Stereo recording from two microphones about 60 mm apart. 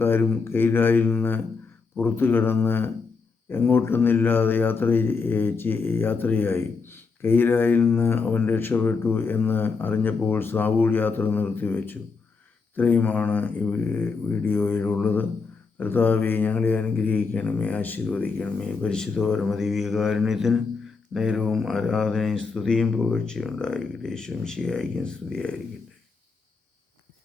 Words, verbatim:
ക്കാരും കെയ്ലായിൽ നിന്ന് പുറത്തു കിടന്ന് എങ്ങോട്ടെന്നില്ലാതെ യാത്ര യാത്രയായി. കെയ്ലായിൽ നിന്ന് അവൻ രക്ഷപ്പെട്ടു എന്ന് അറിഞ്ഞപ്പോൾ സാവൂൾ യാത്ര നിർത്തിവെച്ചു. ഇത്രയുമാണ് ഈ വീഡിയോയിലുള്ളത്. കർത്താവേ, ഞങ്ങളെ അനുഗ്രഹിക്കണമേ, ആശീർവദിക്കണമേ. പരിശുദ്ധ പരമദിവ്യകാരുണ്യത്തിന് നേരവും ആരാധനയും സ്തുതിയും പുകഴ്ചയുണ്ടായിരിക്കട്ടെ. ശംശിയായിരിക്കും സ്തുതിയായിരിക്കട്ടെ.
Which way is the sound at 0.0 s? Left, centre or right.
Left.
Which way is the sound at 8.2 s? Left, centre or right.
Left.